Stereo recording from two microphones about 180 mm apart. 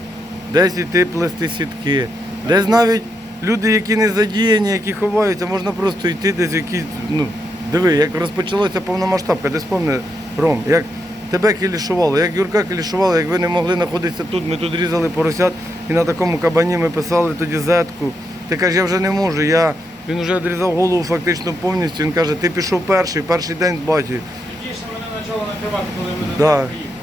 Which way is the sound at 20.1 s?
Centre (ahead or behind).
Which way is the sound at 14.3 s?
35° right (ahead or behind).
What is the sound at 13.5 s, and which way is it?
Speech, 20° right (ahead or behind).